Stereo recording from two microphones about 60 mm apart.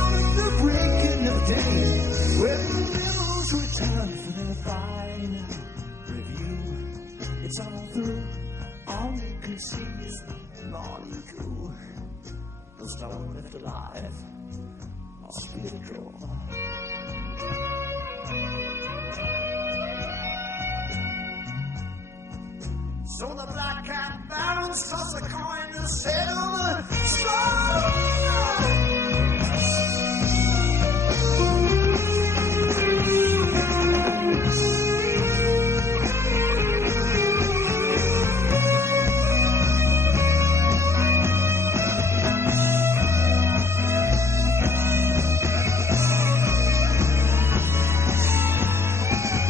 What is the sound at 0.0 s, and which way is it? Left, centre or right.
Music, right.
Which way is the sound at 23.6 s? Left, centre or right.
Right.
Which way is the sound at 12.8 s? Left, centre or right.
Right.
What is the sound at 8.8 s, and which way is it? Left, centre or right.
Music, right.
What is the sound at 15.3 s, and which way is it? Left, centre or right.
Music, right.